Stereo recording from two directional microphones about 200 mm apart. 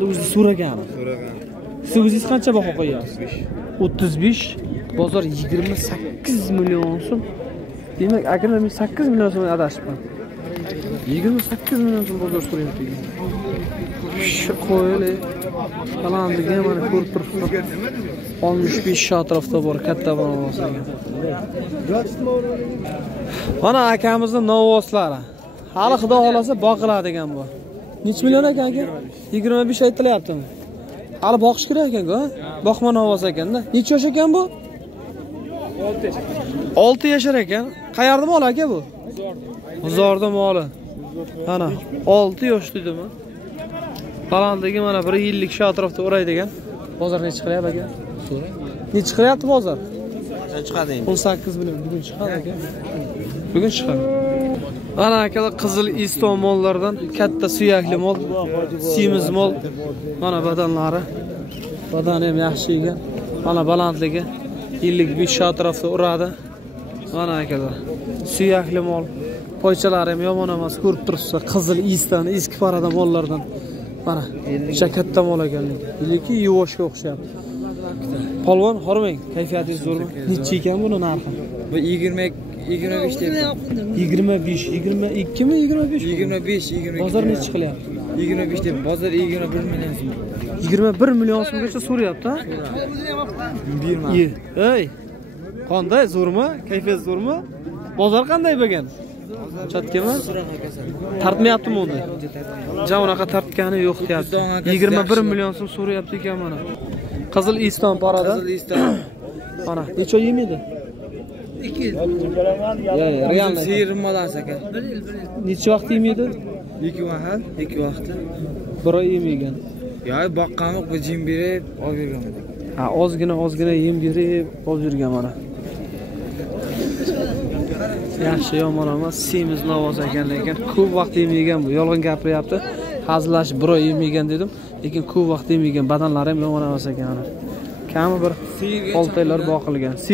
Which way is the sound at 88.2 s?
65° right (ahead or behind).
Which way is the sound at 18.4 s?
10° left (ahead or behind).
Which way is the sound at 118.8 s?
30° right (ahead or behind).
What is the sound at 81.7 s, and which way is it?
Speech, 65° right (ahead or behind).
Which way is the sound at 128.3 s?
5° right (ahead or behind).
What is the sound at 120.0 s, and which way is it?
Speech, 65° right (ahead or behind).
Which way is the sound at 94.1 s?
45° right (ahead or behind).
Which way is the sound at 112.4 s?
25° left (ahead or behind).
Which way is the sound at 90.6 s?
15° right (ahead or behind).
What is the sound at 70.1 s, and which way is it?
Speech, 10° right (ahead or behind).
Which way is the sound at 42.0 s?
10° right (ahead or behind).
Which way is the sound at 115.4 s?
35° right (ahead or behind).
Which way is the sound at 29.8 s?
30° right (ahead or behind).